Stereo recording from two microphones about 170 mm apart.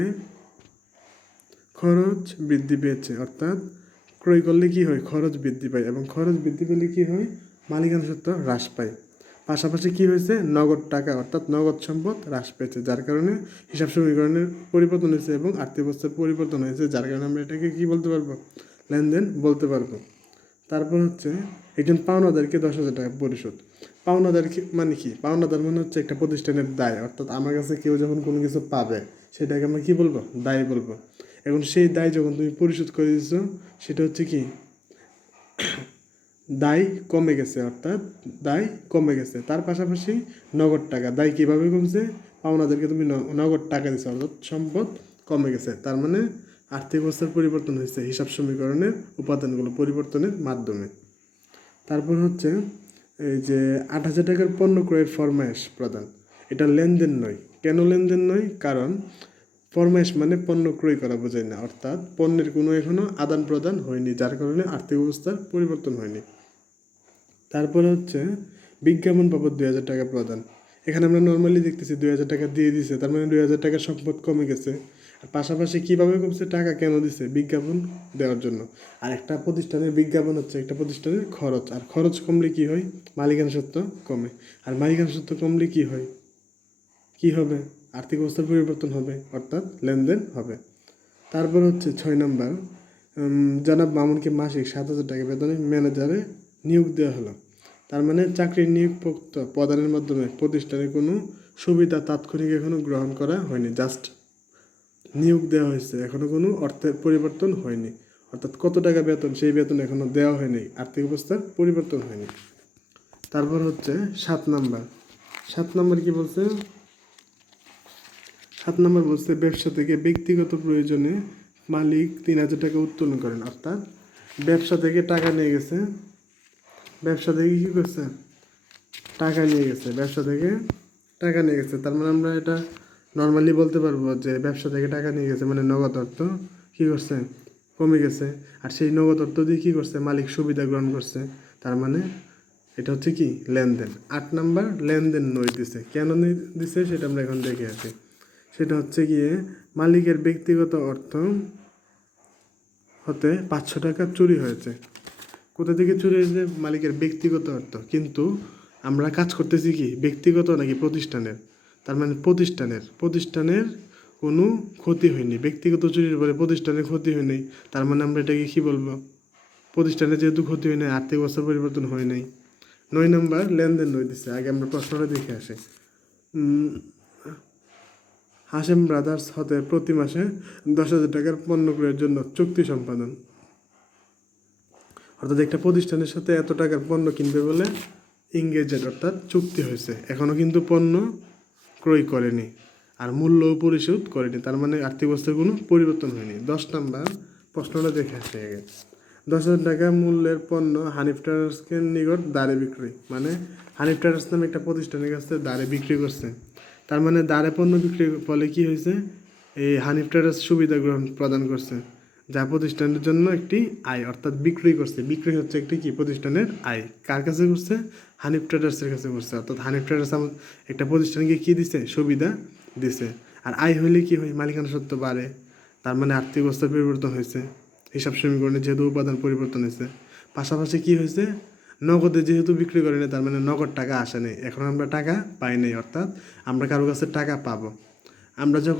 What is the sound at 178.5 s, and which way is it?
A man's voice, 5° left (ahead or behind).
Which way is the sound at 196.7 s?
5° left (ahead or behind).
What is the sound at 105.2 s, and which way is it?
Speech, 10° right (ahead or behind).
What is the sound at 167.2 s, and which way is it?
A man's voice, centre (ahead or behind).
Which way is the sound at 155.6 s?
5° left (ahead or behind).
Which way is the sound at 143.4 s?
10° right (ahead or behind).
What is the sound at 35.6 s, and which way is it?
Cough, 5° right (ahead or behind).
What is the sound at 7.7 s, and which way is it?
A man's voice, 20° right (ahead or behind).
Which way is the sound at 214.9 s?
20° right (ahead or behind).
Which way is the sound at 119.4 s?
50° right (ahead or behind).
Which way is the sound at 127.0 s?
20° right (ahead or behind).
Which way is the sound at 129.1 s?
20° right (ahead or behind).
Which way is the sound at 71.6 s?
5° right (ahead or behind).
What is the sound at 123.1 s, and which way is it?
Speech, 25° right (ahead or behind).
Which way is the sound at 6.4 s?
35° right (ahead or behind).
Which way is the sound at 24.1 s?
Centre (ahead or behind).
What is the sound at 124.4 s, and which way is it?
Speech, 20° right (ahead or behind).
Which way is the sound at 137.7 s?
20° right (ahead or behind).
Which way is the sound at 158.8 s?
Centre (ahead or behind).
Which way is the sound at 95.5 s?
10° right (ahead or behind).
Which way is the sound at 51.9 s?
10° right (ahead or behind).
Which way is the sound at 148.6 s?
10° left (ahead or behind).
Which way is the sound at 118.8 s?
40° right (ahead or behind).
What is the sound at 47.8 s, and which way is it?
A man's voice, 10° right (ahead or behind).